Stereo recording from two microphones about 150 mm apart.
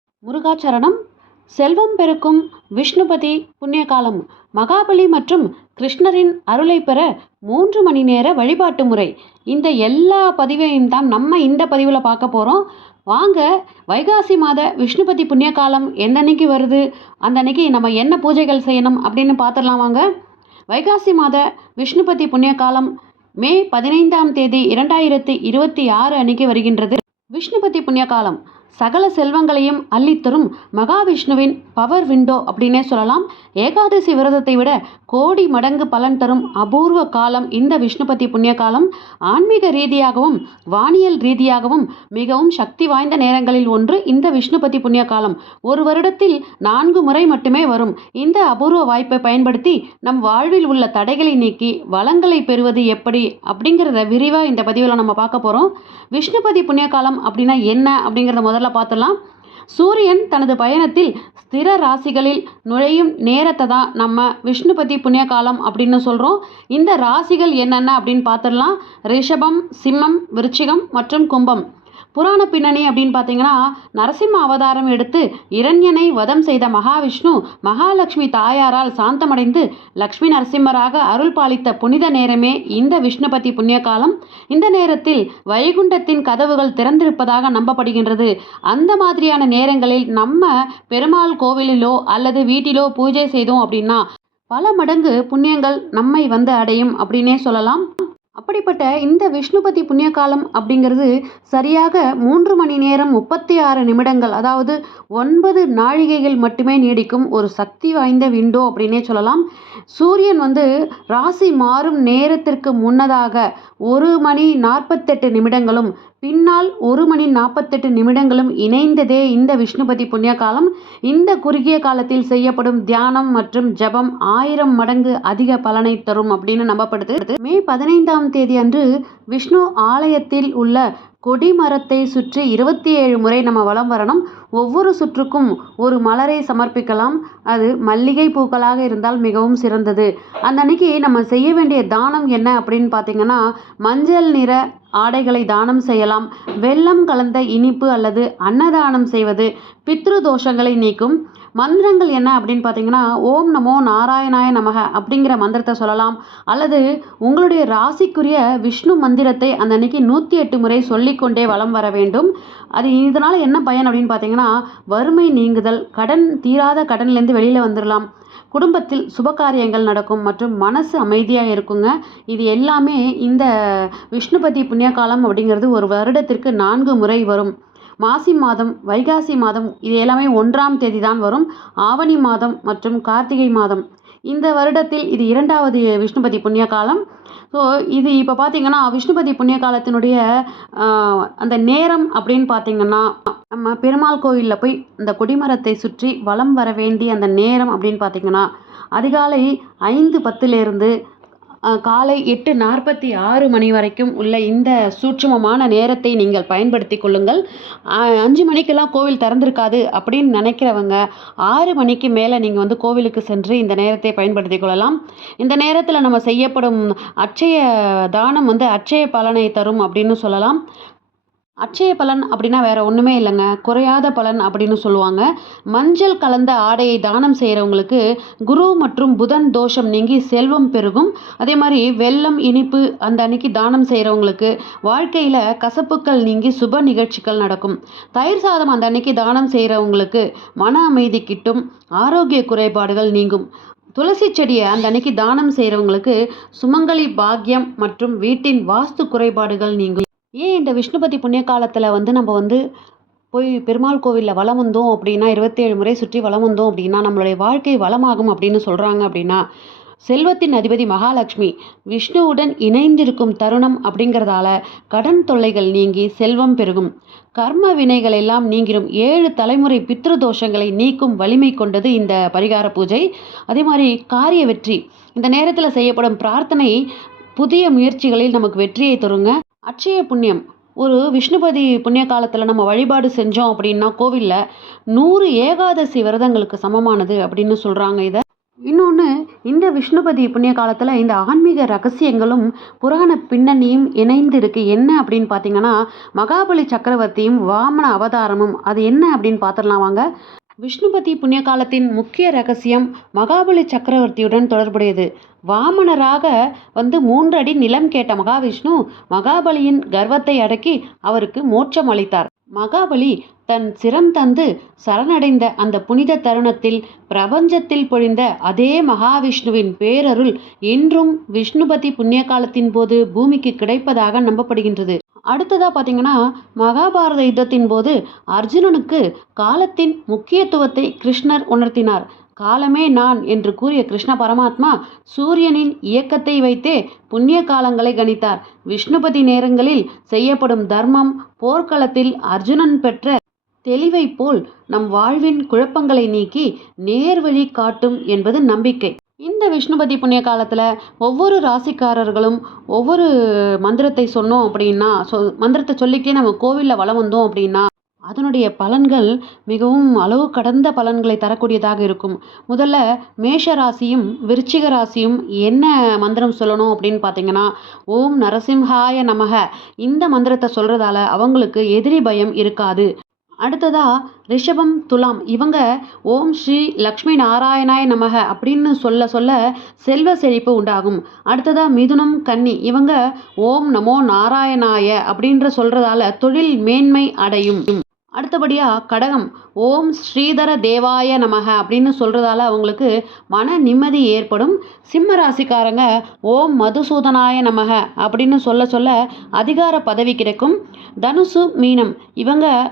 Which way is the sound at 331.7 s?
50° right (ahead or behind).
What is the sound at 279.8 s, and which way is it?
A woman's voice, 45° right (ahead or behind).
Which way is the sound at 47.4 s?
45° right (ahead or behind).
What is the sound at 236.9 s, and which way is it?
A woman's voice, 55° right (ahead or behind).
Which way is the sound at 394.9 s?
75° right (ahead or behind).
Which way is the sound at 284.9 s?
50° right (ahead or behind).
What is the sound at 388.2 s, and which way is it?
A woman's voice, 40° right (ahead or behind).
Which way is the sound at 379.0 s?
45° right (ahead or behind).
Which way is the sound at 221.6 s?
40° right (ahead or behind).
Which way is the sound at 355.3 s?
40° right (ahead or behind).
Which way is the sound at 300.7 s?
45° right (ahead or behind).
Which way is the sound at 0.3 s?
40° right (ahead or behind).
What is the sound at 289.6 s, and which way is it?
A woman's voice, 20° right (ahead or behind).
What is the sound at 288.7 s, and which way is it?
A woman's voice, centre (ahead or behind).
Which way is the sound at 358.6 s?
55° right (ahead or behind).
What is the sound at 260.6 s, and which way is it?
A woman's voice, 65° right (ahead or behind).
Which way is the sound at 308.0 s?
40° right (ahead or behind).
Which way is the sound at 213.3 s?
50° right (ahead or behind).